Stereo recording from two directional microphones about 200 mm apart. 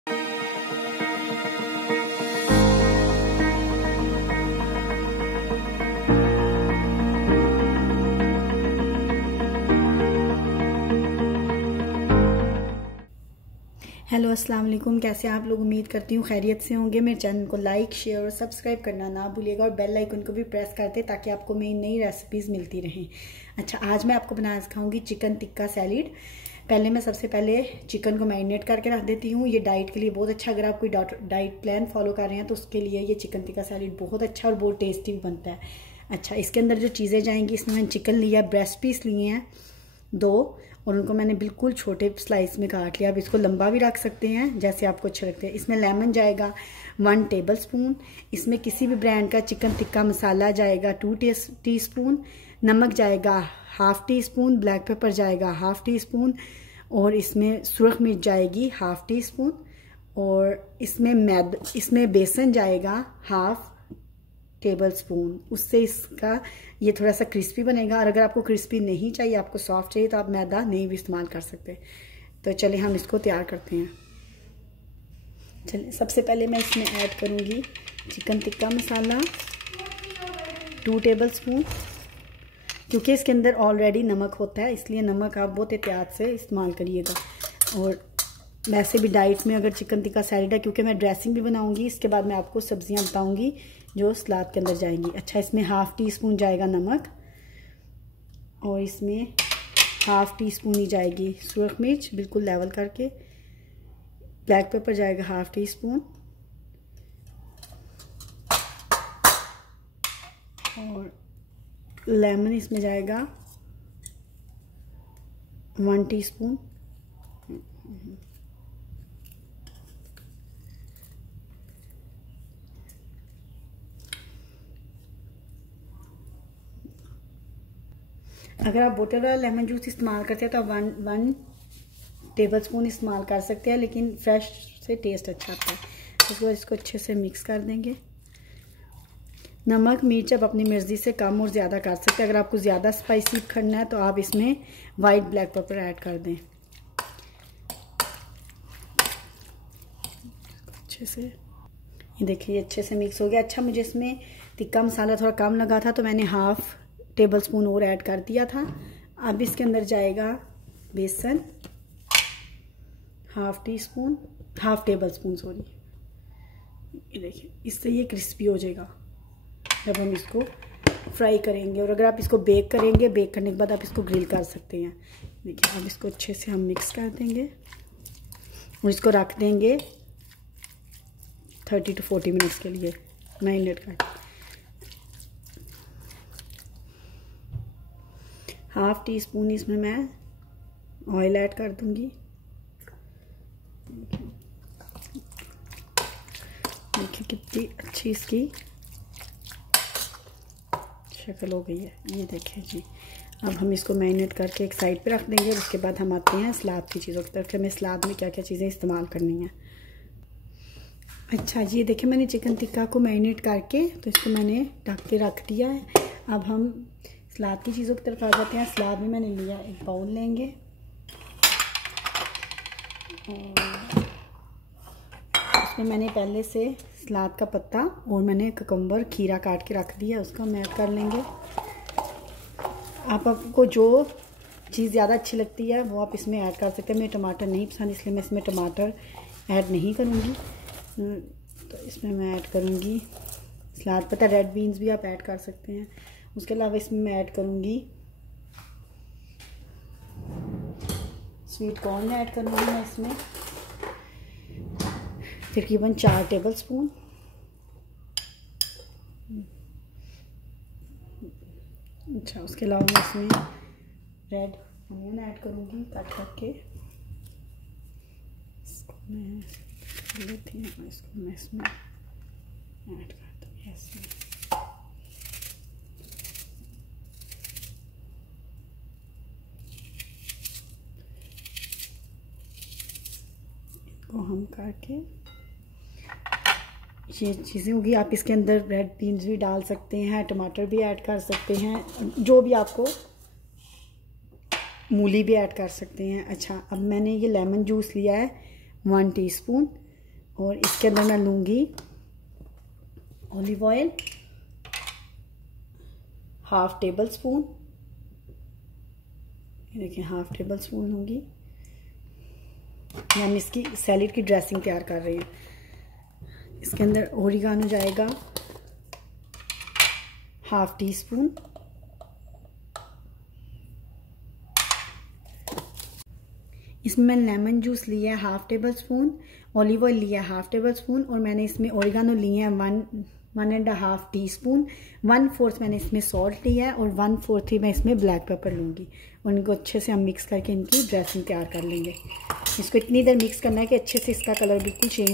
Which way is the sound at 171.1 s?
50° left (ahead or behind).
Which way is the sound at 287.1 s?
45° left (ahead or behind).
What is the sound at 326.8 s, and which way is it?
A woman's voice, 50° left (ahead or behind).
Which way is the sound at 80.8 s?
40° left (ahead or behind).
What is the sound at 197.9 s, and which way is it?
Speech, 45° left (ahead or behind).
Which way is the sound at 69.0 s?
50° left (ahead or behind).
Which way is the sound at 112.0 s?
40° left (ahead or behind).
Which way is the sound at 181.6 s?
45° left (ahead or behind).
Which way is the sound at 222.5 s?
10° right (ahead or behind).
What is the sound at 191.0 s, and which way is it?
Speech, 50° left (ahead or behind).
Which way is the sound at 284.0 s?
40° left (ahead or behind).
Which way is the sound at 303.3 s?
45° left (ahead or behind).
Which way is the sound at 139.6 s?
45° left (ahead or behind).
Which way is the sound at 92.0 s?
35° left (ahead or behind).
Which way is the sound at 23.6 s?
50° left (ahead or behind).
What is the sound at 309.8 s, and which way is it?
A woman's voice, 40° left (ahead or behind).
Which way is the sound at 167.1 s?
50° left (ahead or behind).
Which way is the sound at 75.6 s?
45° left (ahead or behind).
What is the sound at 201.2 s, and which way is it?
Speech, 45° left (ahead or behind).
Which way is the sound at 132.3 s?
40° left (ahead or behind).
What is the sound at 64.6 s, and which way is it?
A woman's voice, 50° left (ahead or behind).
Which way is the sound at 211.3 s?
45° left (ahead or behind).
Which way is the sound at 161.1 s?
50° left (ahead or behind).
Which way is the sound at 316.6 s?
50° left (ahead or behind).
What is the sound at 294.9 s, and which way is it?
A woman's voice, 35° left (ahead or behind).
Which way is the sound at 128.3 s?
50° left (ahead or behind).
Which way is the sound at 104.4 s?
45° left (ahead or behind).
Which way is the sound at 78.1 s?
40° left (ahead or behind).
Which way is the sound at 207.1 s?
40° left (ahead or behind).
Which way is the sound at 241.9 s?
40° left (ahead or behind).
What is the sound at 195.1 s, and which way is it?
Bathtub, 25° left (ahead or behind).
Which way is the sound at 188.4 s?
45° left (ahead or behind).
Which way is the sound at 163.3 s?
50° left (ahead or behind).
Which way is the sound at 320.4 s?
40° left (ahead or behind).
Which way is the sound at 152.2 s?
45° left (ahead or behind).